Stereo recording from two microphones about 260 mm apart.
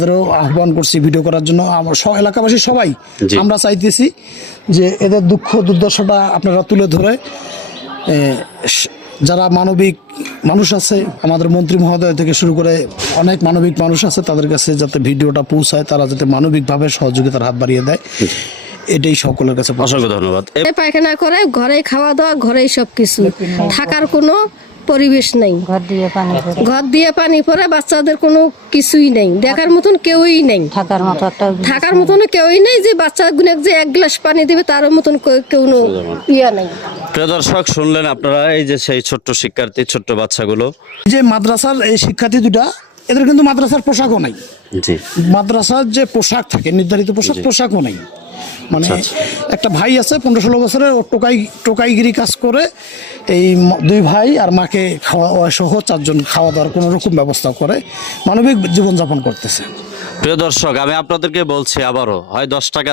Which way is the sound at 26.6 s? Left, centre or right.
Left.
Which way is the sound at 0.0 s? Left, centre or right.
Left.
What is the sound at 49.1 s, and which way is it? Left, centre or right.
Speech, left.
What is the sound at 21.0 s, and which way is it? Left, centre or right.
Speech, left.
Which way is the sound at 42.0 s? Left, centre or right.
Left.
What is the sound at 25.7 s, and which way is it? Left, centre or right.
Speech, centre.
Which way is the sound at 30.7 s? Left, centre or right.
Centre.